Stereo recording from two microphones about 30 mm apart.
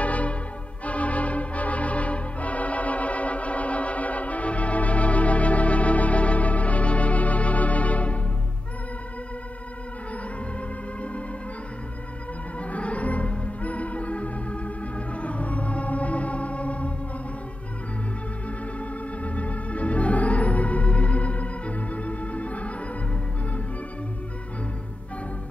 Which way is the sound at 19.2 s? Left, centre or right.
Left.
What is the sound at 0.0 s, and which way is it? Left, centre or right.
Music, left.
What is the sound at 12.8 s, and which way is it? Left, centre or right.
Organ, left.